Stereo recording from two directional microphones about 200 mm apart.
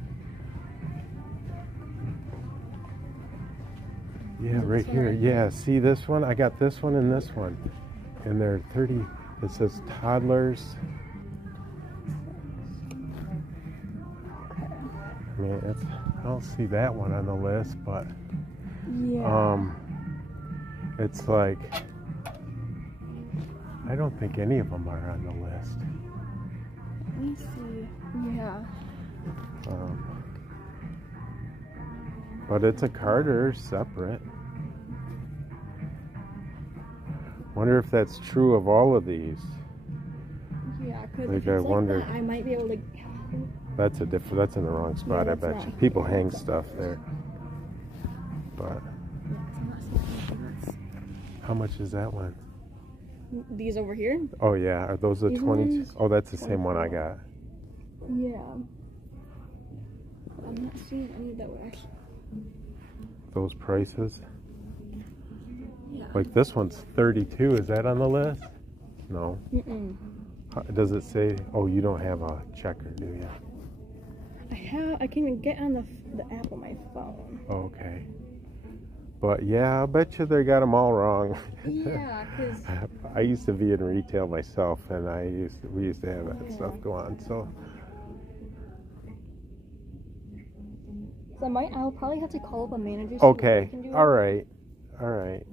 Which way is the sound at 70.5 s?
15° right (ahead or behind).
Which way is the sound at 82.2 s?
20° right (ahead or behind).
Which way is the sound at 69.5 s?
30° right (ahead or behind).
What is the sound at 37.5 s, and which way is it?
Speech, 15° right (ahead or behind).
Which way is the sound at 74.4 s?
40° right (ahead or behind).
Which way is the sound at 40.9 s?
25° right (ahead or behind).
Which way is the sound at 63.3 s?
15° right (ahead or behind).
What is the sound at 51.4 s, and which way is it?
Speech, 25° right (ahead or behind).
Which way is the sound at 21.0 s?
20° right (ahead or behind).